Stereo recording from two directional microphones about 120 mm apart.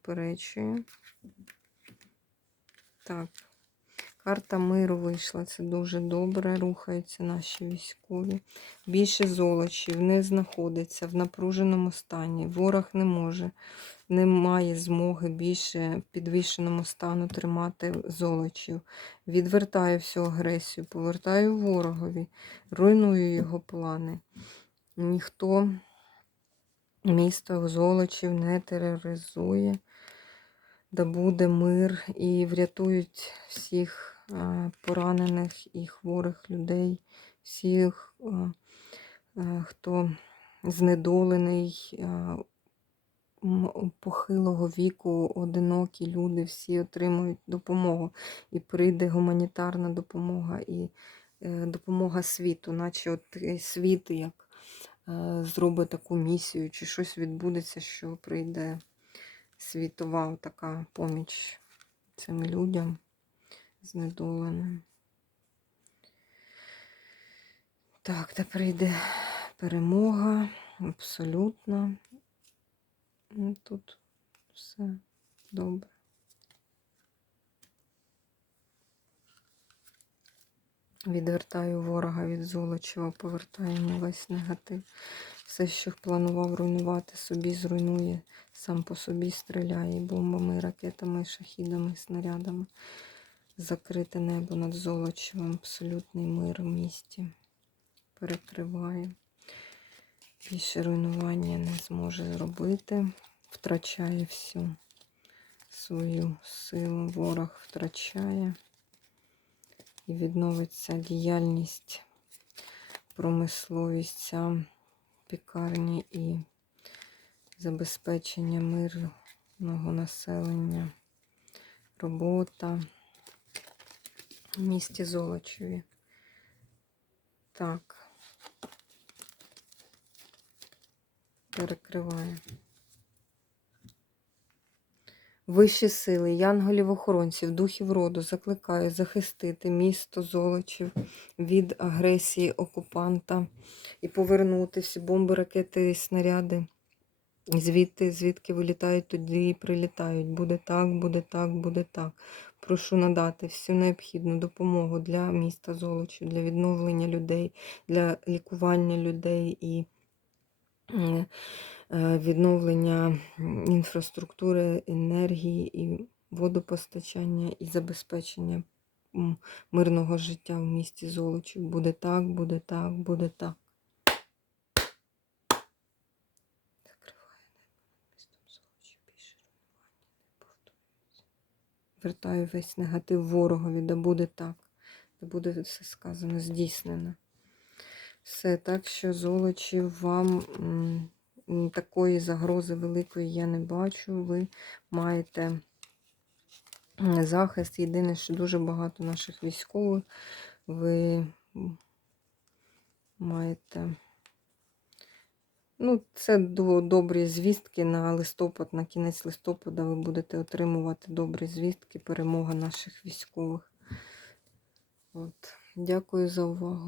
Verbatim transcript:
заперечую. Так, карта миру вийшла, це дуже добре, рухаються наші військові. Більше золочів, не знаходиться в напруженому стані. Ворог не може, не має змоги більше в підвищеному стану тримати золочів. Відвертаю всю агресію, повертаю ворогові, руйную його плани. Ніхто місто золочів не тероризує. Да буде мир і врятують всіх поранених і хворих людей, всіх, хто знедолений, похилого віку, одинокі люди, всі отримують допомогу. І прийде гуманітарна допомога і допомога світу, наче от світ як зробить таку місію, чи щось відбудеться, що прийде світова така поміч цим людям знедоленим. Так, та прийде перемога абсолютно. Тут все добре. Відвертаю ворога від золочева, повертаємо весь негатив. Все, що планував руйнувати собі, зруйнує, сам по собі стріляє бомбами, ракетами, шахідами, снарядами. Закрите небо над Золочевим, абсолютний мир в місті перекриває. Більше руйнування не зможе зробити, втрачає всю свою силу, ворог втрачає. І відновиться діяльність, промисловість, ця пекарні і забезпечення мирного населення, робота в місті Золочеві. Так, перекриває. Вищі сили, янголів-охоронців, духів роду закликаю захистити місто Золочів від агресії окупанта і повернути всі бомби, ракети і снаряди. Звідти, звідки вилітають, туди і прилітають. Буде так, буде так, буде так. Прошу надати всю необхідну допомогу для міста Золочів, для відновлення людей, для лікування людей і відновлення інфраструктури, енергії і водопостачання і забезпечення мирного життя в місті Золочів. Буде так, буде так, буде так. Закриває небо над містом Золочів, більше руйнування не повторюється. Вертаю весь негатив ворогові, да буде так, да буде все сказано, здійснено. Все так, що Золочів вам м, такої загрози великої я не бачу. Ви маєте захист. Єдине, що дуже багато наших військових. Ви маєте, ну, це добрі звістки на листопад, на кінець листопада ви будете отримувати добрі звістки, перемога наших військових. От. Дякую за увагу.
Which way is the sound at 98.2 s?
35° left (ahead or behind).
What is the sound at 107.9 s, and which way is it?
Speech, 55° left (ahead or behind).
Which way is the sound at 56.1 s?
30° left (ahead or behind).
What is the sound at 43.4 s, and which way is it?
Speech, 50° left (ahead or behind).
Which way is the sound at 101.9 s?
55° left (ahead or behind).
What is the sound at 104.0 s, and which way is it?
Speech, 40° left (ahead or behind).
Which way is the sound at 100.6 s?
55° left (ahead or behind).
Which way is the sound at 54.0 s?
55° left (ahead or behind).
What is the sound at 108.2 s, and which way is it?
Speech, 40° left (ahead or behind).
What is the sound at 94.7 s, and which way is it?
Speech, 55° left (ahead or behind).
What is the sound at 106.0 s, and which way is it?
Speech, 40° left (ahead or behind).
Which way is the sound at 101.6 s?
25° left (ahead or behind).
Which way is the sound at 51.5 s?
45° left (ahead or behind).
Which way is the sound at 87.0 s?
45° left (ahead or behind).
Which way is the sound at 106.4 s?
55° left (ahead or behind).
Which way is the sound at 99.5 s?
50° left (ahead or behind).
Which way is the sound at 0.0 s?
20° left (ahead or behind).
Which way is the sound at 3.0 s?
15° left (ahead or behind).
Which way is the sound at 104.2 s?
55° left (ahead or behind).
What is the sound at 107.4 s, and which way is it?
Speech, 45° left (ahead or behind).